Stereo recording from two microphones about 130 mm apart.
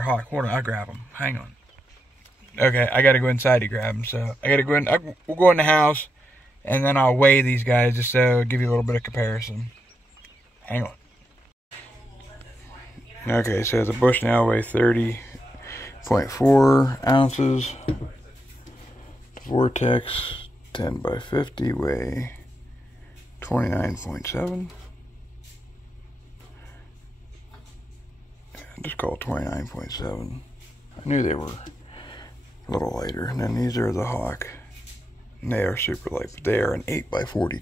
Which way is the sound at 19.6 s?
60° left (ahead or behind).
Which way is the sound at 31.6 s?
35° left (ahead or behind).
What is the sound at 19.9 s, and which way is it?
Speech, 45° left (ahead or behind).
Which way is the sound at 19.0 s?
80° left.